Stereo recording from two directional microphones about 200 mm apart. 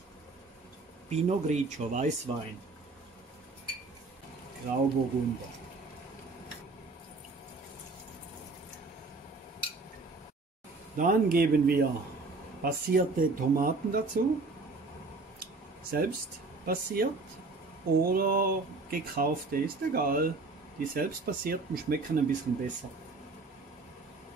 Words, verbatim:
Pinot Grigio, Weißwein. Grauburgunder. Dann geben wir passierte Tomaten dazu. Selbst passiert oder gekaufte, ist egal. Die selbst passierten schmecken ein bisschen besser.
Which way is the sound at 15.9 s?
45° right (ahead or behind).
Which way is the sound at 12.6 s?
45° right (ahead or behind).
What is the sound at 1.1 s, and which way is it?
Speech, 35° right (ahead or behind).